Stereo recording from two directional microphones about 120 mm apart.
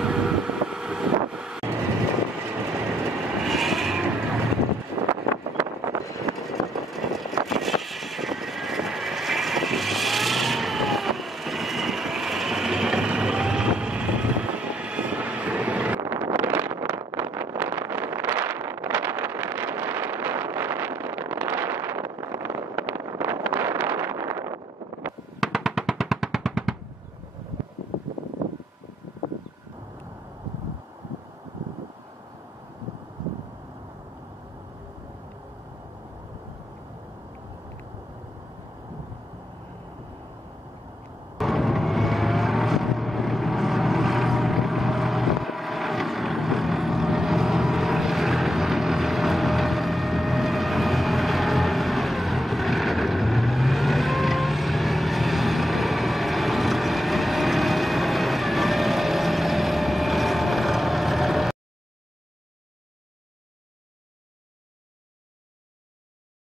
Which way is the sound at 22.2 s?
25° right (ahead or behind).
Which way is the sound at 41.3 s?
Centre (ahead or behind).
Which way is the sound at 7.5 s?
Centre (ahead or behind).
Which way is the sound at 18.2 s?
15° right (ahead or behind).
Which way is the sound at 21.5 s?
20° right (ahead or behind).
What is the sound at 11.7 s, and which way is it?
Train, centre (ahead or behind).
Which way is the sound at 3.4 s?
Centre (ahead or behind).